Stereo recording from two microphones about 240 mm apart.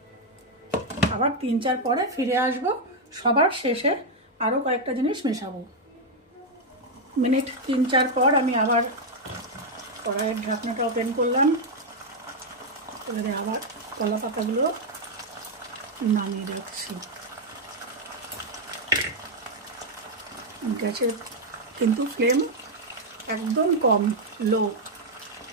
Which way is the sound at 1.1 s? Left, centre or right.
Right.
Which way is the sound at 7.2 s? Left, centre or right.
Right.